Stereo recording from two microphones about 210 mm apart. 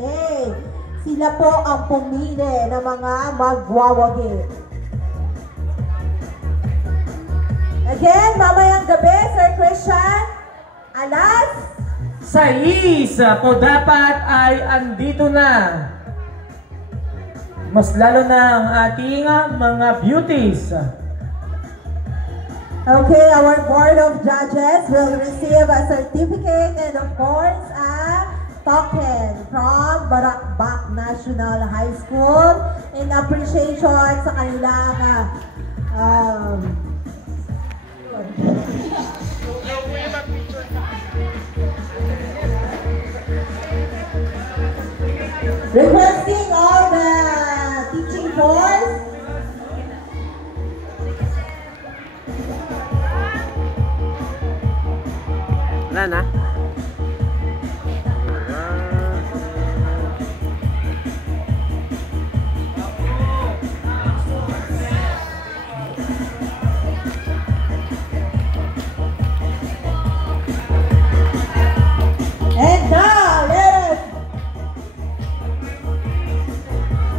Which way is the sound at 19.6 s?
55° right (ahead or behind).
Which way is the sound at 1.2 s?
30° left (ahead or behind).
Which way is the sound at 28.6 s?
55° right (ahead or behind).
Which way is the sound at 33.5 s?
60° right (ahead or behind).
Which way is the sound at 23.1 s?
65° right (ahead or behind).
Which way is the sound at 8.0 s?
50° right (ahead or behind).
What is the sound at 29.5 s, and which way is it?
Music, 60° right (ahead or behind).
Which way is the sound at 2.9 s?
10° left (ahead or behind).